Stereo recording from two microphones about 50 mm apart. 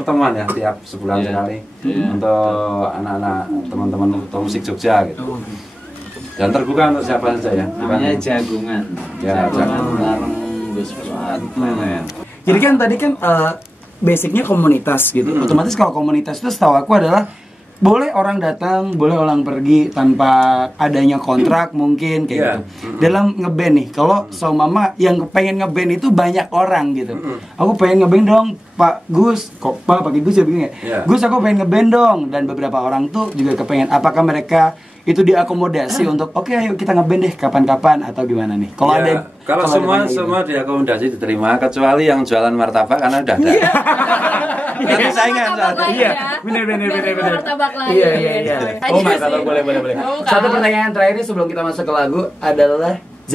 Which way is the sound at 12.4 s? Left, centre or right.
Left.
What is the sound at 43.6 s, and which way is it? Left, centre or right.
Speech, left.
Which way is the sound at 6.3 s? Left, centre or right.
Centre.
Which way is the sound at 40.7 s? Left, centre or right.
Right.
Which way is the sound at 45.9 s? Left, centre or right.
Left.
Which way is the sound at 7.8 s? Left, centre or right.
Centre.